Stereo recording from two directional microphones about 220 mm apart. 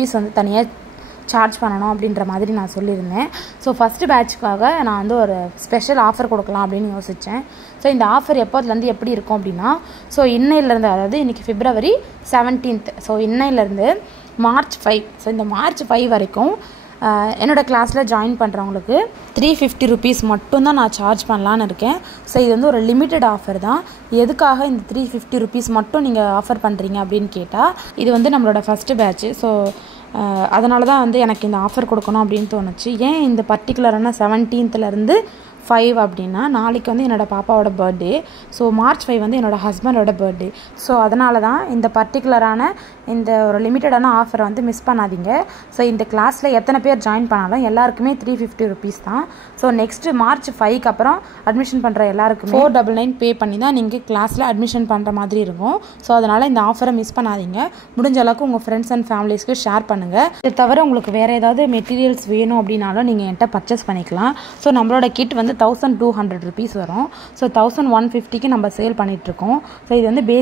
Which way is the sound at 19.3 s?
25° right (ahead or behind).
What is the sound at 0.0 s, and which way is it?
A woman's voice, 15° right (ahead or behind).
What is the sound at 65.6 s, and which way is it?
A woman's voice, 10° right (ahead or behind).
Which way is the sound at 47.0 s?
10° right (ahead or behind).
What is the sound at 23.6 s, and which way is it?
A woman's voice, 15° right (ahead or behind).